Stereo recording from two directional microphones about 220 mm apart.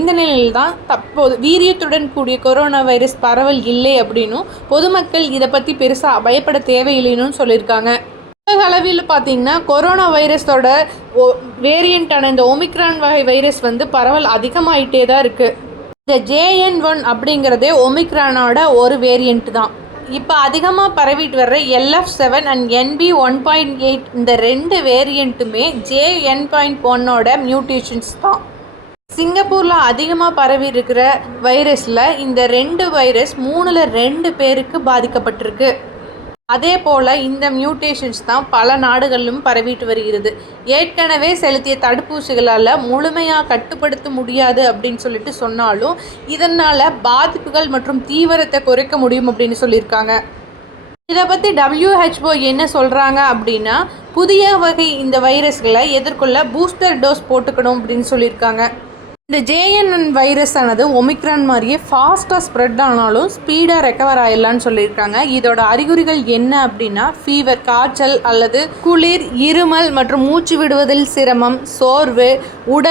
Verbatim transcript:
இந்த நிலையில் தான் தற்போது வீரியத்துடன் கூடிய கொரோனா வைரஸ் பரவல் இல்லை அப்படின்னும் பொதுமக்கள் இதை பற்றி பெருசாக பயப்பட தேவையில்லைன்னு சொல்லியிருக்காங்க. உலக அளவில் பார்த்திங்கன்னா கொரோனா வைரஸோட ஓ வேரியண்ட்டான இந்த ஒமிக்ரான் வகை வைரஸ் வந்து பரவல் அதிகமாகிட்டே தான் இருக்குது. இந்த ஜே என் ஒன் அப்படிங்கிறதே ஒமிக்ரானோட ஒரு வேரியண்ட் தான். இப்போ அதிகமாக பரவிட்டு வர்ற L F seven and N P one point eight இந்த ரெண்டு வேரியண்ட்டுமே ஜே என் பாயிண்ட் ஒன்னோட மியூட்டேஷன்ஸ் தான். சிங்கப்பூரில் அதிகமாக பரவி இருக்கிற வைரஸில் இந்த ரெண்டு வைரஸ் மூணில் ரெண்டு பேருக்கு பாதிக்கப்பட்டிருக்கு. அதே போல் இந்த மியூட்டேஷன்ஸ் தான் பல நாடுகளிலும் பரவிட்டு வருகிறது. ஏற்கனவே செலுத்திய தடுப்பூசிகளால் முழுமையாக கட்டுப்படுத்த முடியாது அப்படின்னு சொல்லிட்டு சொன்னாலும் இதனால் பாதிப்புகள் மற்றும் தீவிரத்தை குறைக்க முடியும் அப்படின்னு சொல்லியிருக்காங்க. இதை பற்றி டபிள்யூ ஹெச் ஓ என்ன சொல்கிறாங்க அப்படின்னா, புதிய வகை இந்த வைரஸ்களை எதிர்கொள்ள பூஸ்டர் டோஸ் போட்டுக்கணும் அப்படின்னு சொல்லியிருக்காங்க. இந்த ஜே என் ஒன் வைரஸ் ஆனது ஒமிக்ரான் மாதிரியே ஃபாஸ்ட்டாக ஸ்ப்ரெட் ஆனாலும் ஸ்பீடாக ரெக்கவர் ஆகிடலான்னு சொல்லியிருக்காங்க. இதோட அறிகுறிகள் என்ன அப்படின்னா, ஃபீவர், காய்ச்சல் அல்லது குளிர், இருமல் மற்றும் மூச்சு விடுவதில் சிரமம், சோர்வு, உடல்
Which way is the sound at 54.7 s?
25° right (ahead or behind).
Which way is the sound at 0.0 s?
25° right (ahead or behind).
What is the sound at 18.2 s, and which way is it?
A woman's voice, 20° right (ahead or behind).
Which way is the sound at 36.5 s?
25° right (ahead or behind).